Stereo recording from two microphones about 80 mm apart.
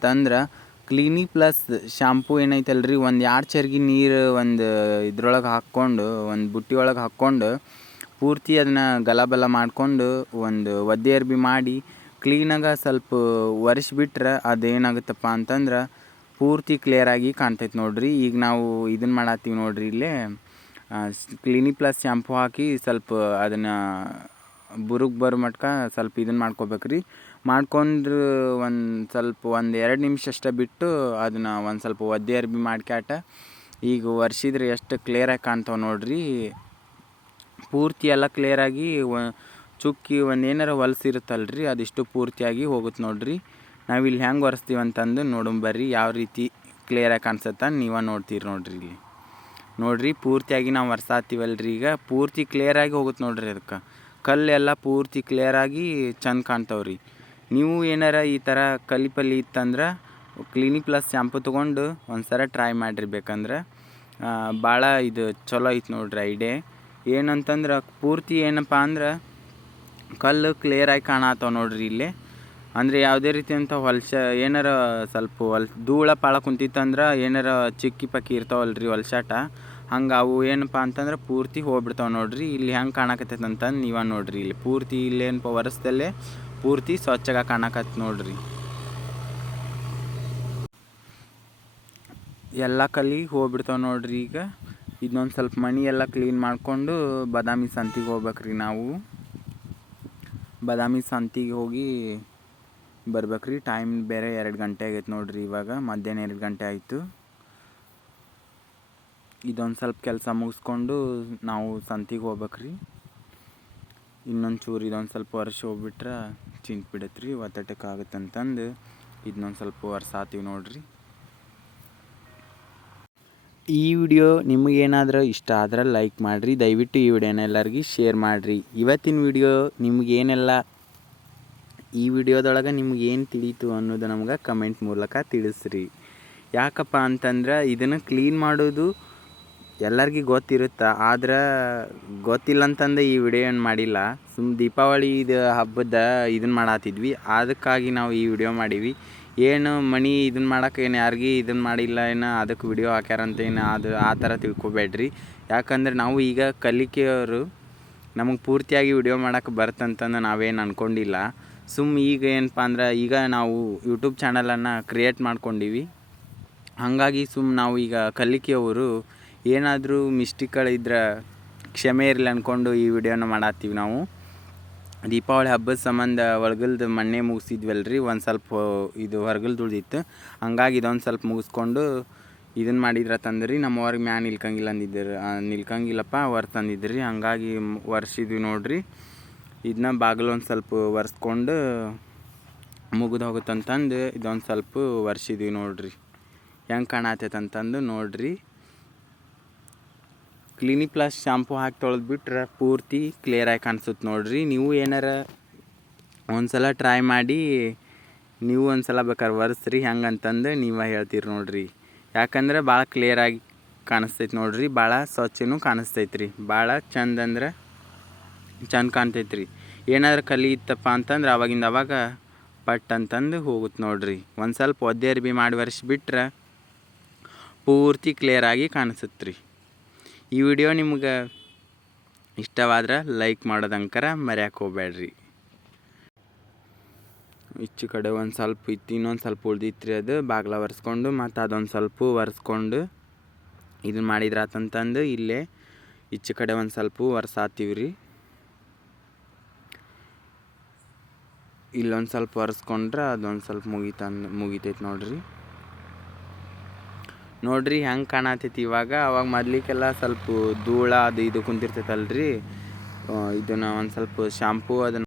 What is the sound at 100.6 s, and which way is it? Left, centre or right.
Speech, left.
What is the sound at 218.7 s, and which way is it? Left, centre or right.
Speech, centre.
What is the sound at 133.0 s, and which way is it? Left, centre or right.
Speech, left.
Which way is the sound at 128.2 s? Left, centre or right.
Left.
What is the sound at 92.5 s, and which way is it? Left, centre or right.
Speech, left.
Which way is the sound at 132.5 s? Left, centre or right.
Left.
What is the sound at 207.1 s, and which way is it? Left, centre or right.
Speech, centre.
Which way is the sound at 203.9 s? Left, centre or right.
Centre.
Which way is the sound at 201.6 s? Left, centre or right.
Centre.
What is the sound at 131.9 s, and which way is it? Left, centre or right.
Speech, left.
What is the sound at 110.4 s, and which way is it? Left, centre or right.
Speech, centre.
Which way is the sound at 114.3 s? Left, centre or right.
Left.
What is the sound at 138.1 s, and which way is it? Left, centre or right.
Speech, left.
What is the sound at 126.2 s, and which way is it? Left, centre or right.
Speech, left.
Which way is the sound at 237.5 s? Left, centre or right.
Centre.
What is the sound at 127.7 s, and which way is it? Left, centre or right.
Speech, left.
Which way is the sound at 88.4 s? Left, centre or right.
Centre.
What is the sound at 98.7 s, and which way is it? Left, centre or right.
Speech, centre.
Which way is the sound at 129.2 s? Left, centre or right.
Left.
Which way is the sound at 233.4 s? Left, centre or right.
Centre.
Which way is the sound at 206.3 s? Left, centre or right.
Centre.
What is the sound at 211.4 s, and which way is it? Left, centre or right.
Speech, right.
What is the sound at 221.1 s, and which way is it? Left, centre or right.
Speech, centre.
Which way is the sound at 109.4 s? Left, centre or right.
Left.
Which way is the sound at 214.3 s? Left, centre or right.
Right.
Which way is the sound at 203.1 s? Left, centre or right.
Centre.